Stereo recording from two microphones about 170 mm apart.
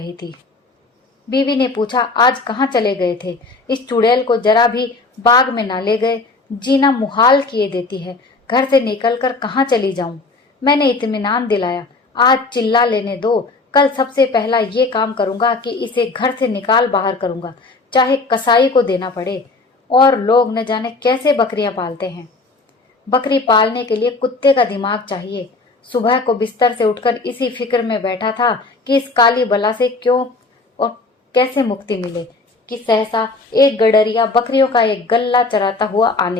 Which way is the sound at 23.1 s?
30° left (ahead or behind).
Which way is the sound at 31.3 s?
30° left (ahead or behind).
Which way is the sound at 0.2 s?
70° left (ahead or behind).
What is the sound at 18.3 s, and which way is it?
A woman's voice, 25° left (ahead or behind).